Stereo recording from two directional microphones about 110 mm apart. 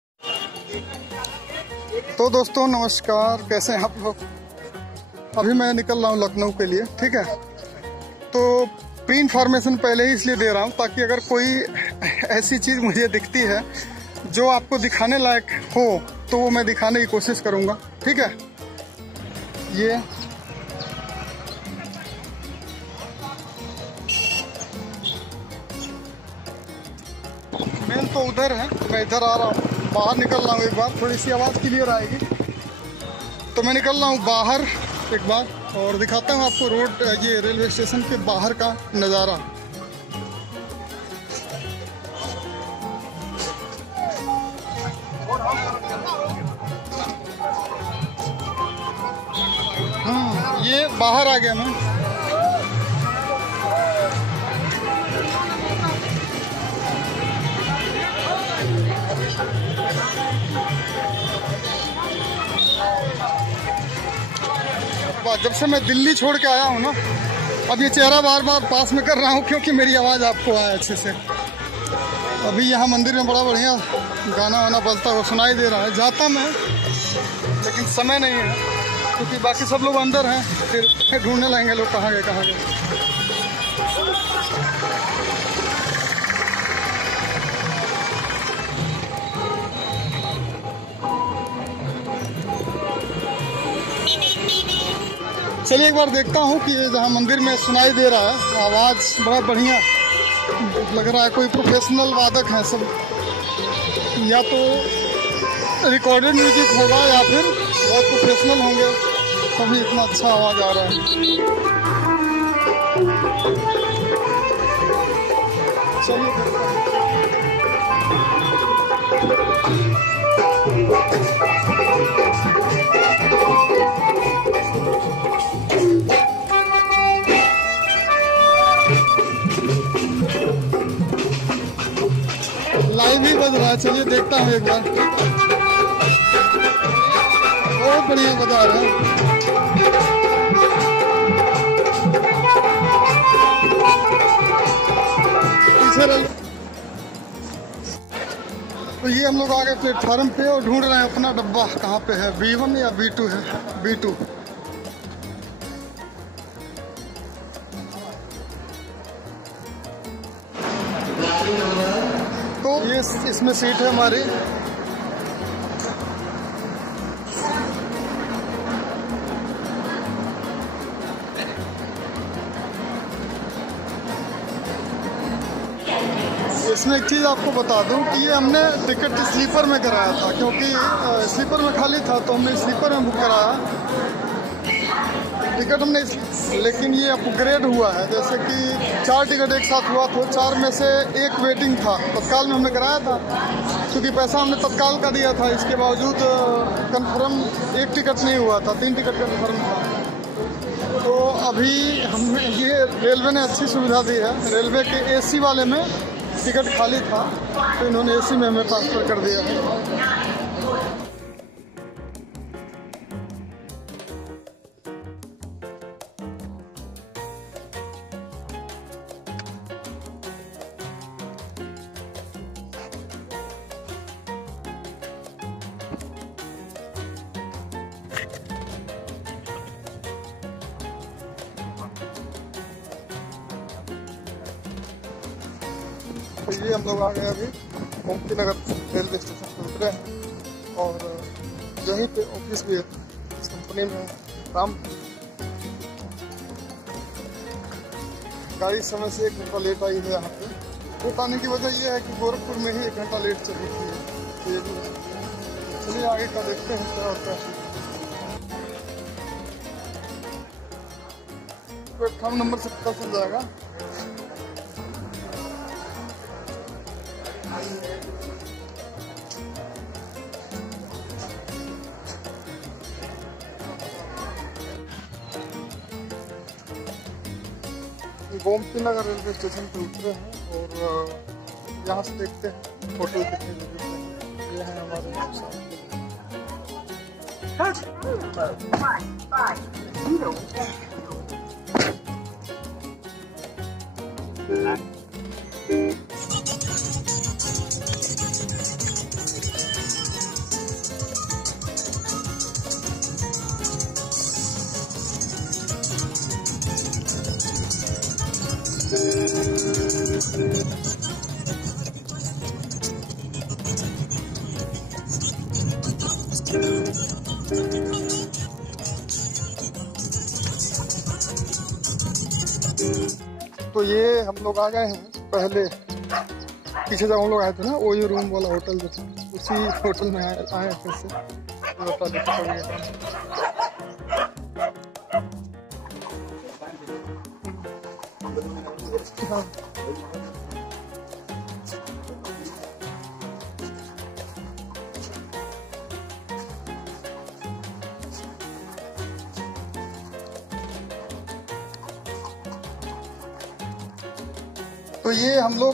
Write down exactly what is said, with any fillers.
तो दोस्तों नमस्कार, कैसे हैं आप लोग। अभी मैं निकल रहा हूँ लखनऊ के लिए, ठीक है। तो प्री इन्फॉर्मेशन पहले ही इसलिए दे रहा हूँ ताकि अगर कोई ऐसी चीज़ मुझे दिखती है जो आपको दिखाने लायक हो तो वो मैं दिखाने की कोशिश करूँगा, ठीक है। ये मेन तो उधर है, मैं इधर आ रहा हूँ, बाहर निकल रहा हूँ। एक बार थोड़ी सी आवाज़ क्लियर आएगी तो मैं निकल रहा हूँ बाहर एक बार और दिखाता हूँ आपको रोड, ये रेलवे स्टेशन के बाहर का नज़ारा। हम्म ये बाहर आ गया मैं। जब से मैं दिल्ली छोड़ के आया हूँ ना, अब ये चेहरा बार बार पास में कर रहा हूँ क्योंकि मेरी आवाज़ आपको आए अच्छे से। अभी यहाँ मंदिर में बड़ा बढ़िया गाना वाना बजता हुआ सुनाई दे रहा है। जाता मैं लेकिन समय नहीं है क्योंकि बाकी सब लोग अंदर हैं, फिर ढूंढने लाएंगे लोग कहाँ गए कहाँ गए। चलिए एक बार देखता हूँ कि जहाँ मंदिर में सुनाई दे रहा है आवाज़ बड़ा बढ़िया लग रहा है। कोई प्रोफेशनल वादक हैं सब, या तो रिकॉर्डेड म्यूजिक होगा या फिर बहुत प्रोफेशनल होंगे, तभी इतना अच्छा आवाज़ आ रहा है। चलिए देखते हैं। लाइव ही बज रहा है, चलिए देखता हूँ एक बार। बहुत बढ़िया बजा रहा है। तो ये हम लोग आ गए प्लेटफार्म पे और ढूंढ रहे हैं अपना डब्बा कहाँ पे है, बी वन या बी टू है। बी टू तो ये इसमें सीट है हमारी। इसमें एक चीज़ आपको बता दूं कि ये हमने टिकट स्लीपर में कराया था क्योंकि स्लीपर में खाली था तो हमने स्लीपर में बुक कराया। टिकट हमने, लेकिन ये अपग्रेड हुआ है। जैसे कि चार टिकट एक साथ हुआ तो चार में से एक वेटिंग था, तत्काल में हमने कराया था। क्योंकि पैसा हमने तत्काल का दिया था, इसके बावजूद कंफर्म एक टिकट नहीं हुआ था, तीन टिकट कंफर्म था। तो अभी हमने ये रेलवे ने अच्छी सुविधा दी है। रेलवे के एसी वाले में टिकट खाली था तो इन्होंने एसी में हमें ट्रांसफ़र कर दिया है। ये हम लोग आ गए अभी गोमती नगर रेलवे स्टेशन पर उतरे हैं और यहीं पे ऑफिस भी है, इस कंपनी में काम। गाड़ी समय से एक घंटा लेट आई है यहाँ पे। लेट आने की वजह ये है कि गोरखपुर में ही एक घंटा लेट चली थी। चलिए आगे का देखते हैं क्या होता है। प्लेटफॉर्म नंबर से पता चल जाएगा। गोमती नगर रेलवे स्टेशन पर उतरे हैं और यहाँ से देखते हैं होटल कितने बजे हैं। ये है हमारे तो ये हम लोग आ गए हैं। पहले पीछे जब हम लोग आए थे ना, वो ये रूम वाला होटल जो था, उसी होटल में आए आए फिर से बता देते। हाँ तो ये हम लोग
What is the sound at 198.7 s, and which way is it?
Speech, 35° right (ahead or behind).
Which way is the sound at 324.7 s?
25° right (ahead or behind).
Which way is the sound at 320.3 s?
25° left (ahead or behind).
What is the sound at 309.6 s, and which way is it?
Music, 20° right (ahead or behind).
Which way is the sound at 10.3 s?
25° right (ahead or behind).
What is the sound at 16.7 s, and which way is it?
Speech, 40° right (ahead or behind).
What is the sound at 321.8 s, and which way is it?
Music, 30° right (ahead or behind).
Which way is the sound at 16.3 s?
15° right (ahead or behind).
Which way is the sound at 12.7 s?
25° right (ahead or behind).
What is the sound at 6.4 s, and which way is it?
Speech, 25° right (ahead or behind).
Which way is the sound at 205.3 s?
40° right (ahead or behind).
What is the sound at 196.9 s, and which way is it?
Speech, 40° right (ahead or behind).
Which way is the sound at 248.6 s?
20° right (ahead or behind).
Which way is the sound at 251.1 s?
25° right (ahead or behind).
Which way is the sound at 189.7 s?
30° right (ahead or behind).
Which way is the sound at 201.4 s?
40° right (ahead or behind).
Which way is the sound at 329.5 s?
25° right (ahead or behind).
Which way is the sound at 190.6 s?
15° right (ahead or behind).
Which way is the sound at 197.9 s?
55° right (ahead or behind).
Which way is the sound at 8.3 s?
25° right (ahead or behind).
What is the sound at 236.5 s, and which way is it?
Speech, 25° right (ahead or behind).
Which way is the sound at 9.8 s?
35° right (ahead or behind).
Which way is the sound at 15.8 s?
40° right (ahead or behind).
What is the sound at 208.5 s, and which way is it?
Speech, 35° right (ahead or behind).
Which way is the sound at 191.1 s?
40° right (ahead or behind).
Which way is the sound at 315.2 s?
25° right (ahead or behind).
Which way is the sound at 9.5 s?
20° right (ahead or behind).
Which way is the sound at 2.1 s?
30° right (ahead or behind).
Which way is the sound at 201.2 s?
50° right (ahead or behind).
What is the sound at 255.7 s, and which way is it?
Speech, 25° right (ahead or behind).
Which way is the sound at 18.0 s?
35° right (ahead or behind).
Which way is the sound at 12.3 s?
45° right (ahead or behind).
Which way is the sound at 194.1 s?
20° right (ahead or behind).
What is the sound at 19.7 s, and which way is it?
Speech, centre (ahead or behind).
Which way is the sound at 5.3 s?
40° right (ahead or behind).